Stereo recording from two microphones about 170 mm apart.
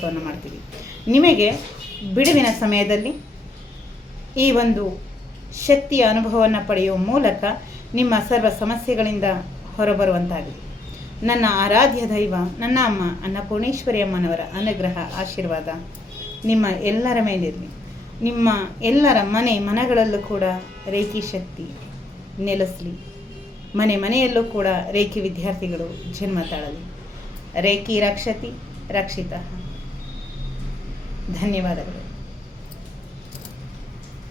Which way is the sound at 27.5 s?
15° right (ahead or behind).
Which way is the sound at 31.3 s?
15° right (ahead or behind).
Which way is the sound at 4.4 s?
15° right (ahead or behind).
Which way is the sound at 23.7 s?
20° right (ahead or behind).